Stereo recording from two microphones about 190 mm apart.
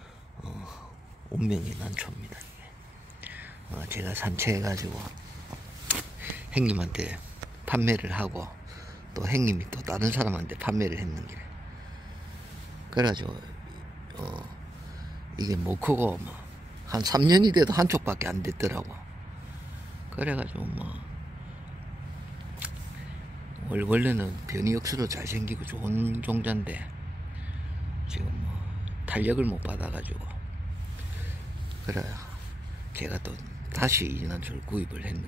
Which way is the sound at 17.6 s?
15° right (ahead or behind).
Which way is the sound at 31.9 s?
15° right (ahead or behind).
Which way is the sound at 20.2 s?
10° right (ahead or behind).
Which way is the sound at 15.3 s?
20° right (ahead or behind).